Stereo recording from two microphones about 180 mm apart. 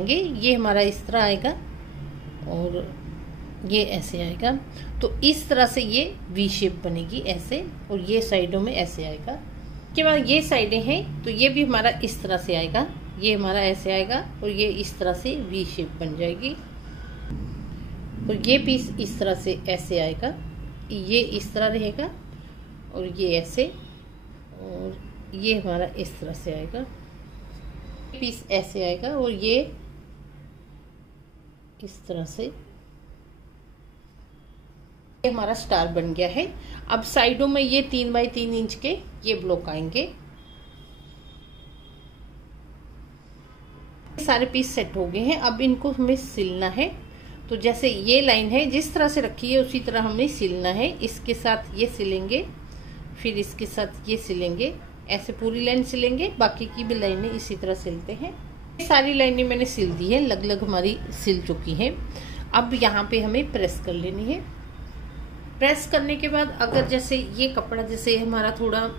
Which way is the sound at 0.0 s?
40° right (ahead or behind).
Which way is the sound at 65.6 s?
40° right (ahead or behind).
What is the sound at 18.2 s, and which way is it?
A woman's voice, 35° right (ahead or behind).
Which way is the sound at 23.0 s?
35° right (ahead or behind).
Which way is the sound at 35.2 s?
35° right (ahead or behind).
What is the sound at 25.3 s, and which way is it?
A woman's voice, 40° right (ahead or behind).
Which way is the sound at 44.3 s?
35° right (ahead or behind).